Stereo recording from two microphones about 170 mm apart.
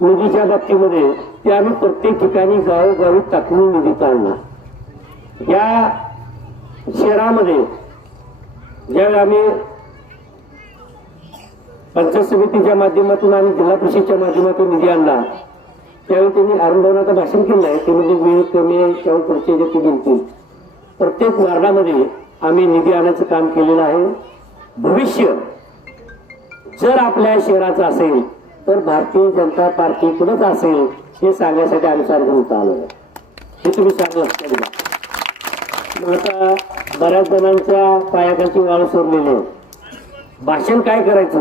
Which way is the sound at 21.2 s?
40° left (ahead or behind).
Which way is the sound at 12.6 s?
35° left (ahead or behind).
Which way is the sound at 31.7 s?
35° left (ahead or behind).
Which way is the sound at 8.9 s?
40° left (ahead or behind).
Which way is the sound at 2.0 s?
40° left (ahead or behind).